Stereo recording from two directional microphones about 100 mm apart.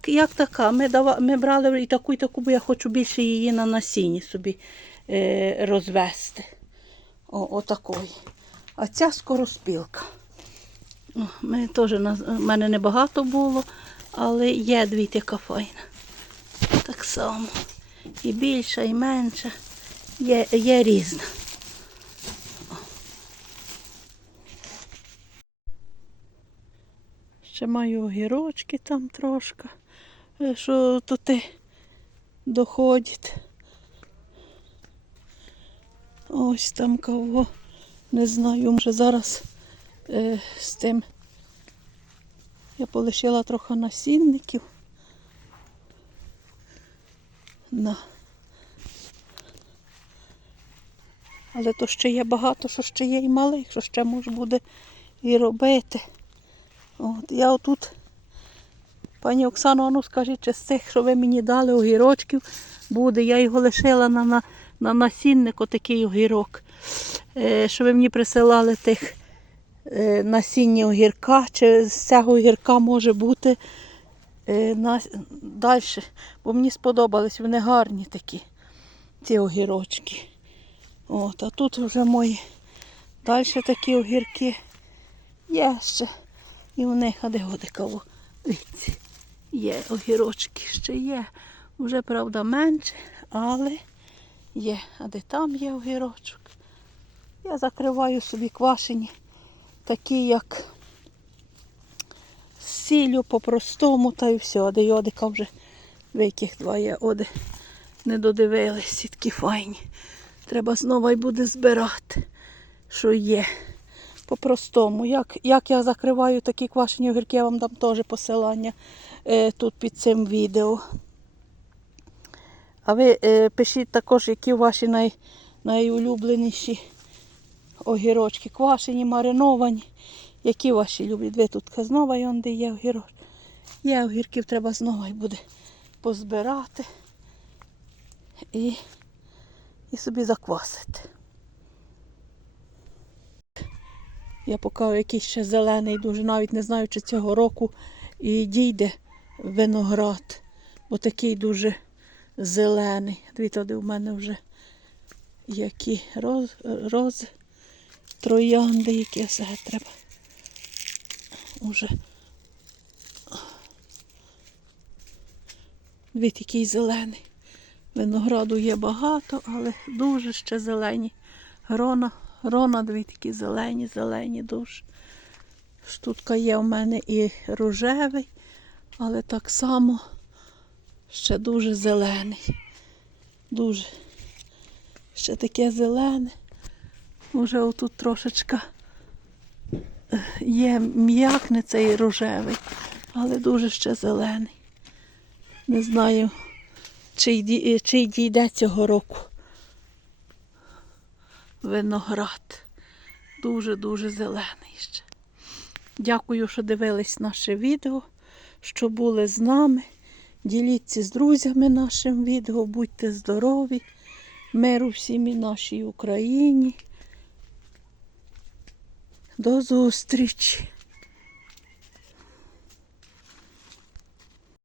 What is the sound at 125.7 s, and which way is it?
Speech, 70° right (ahead or behind).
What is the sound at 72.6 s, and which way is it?
Speech, 45° right (ahead or behind).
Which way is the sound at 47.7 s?
40° right (ahead or behind).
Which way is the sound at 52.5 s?
45° left (ahead or behind).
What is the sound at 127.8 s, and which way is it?
Speech, 50° right (ahead or behind).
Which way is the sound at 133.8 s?
35° right (ahead or behind).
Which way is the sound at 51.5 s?
25° left (ahead or behind).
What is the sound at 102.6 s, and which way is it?
Speech, 55° left (ahead or behind).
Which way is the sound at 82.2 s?
Centre (ahead or behind).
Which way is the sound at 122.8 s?
20° right (ahead or behind).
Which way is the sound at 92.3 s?
15° right (ahead or behind).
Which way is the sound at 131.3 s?
35° right (ahead or behind).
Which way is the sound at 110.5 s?
20° right (ahead or behind).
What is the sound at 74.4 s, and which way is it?
Speech, 30° right (ahead or behind).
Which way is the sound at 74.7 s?
15° right (ahead or behind).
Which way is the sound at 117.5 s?
40° right (ahead or behind).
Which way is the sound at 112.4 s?
25° right (ahead or behind).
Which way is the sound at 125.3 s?
50° right (ahead or behind).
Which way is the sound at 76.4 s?
20° right (ahead or behind).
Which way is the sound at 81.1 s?
90° right.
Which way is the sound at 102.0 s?
40° left (ahead or behind).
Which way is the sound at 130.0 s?
55° right (ahead or behind).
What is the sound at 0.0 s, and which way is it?
Speech, 5° right (ahead or behind).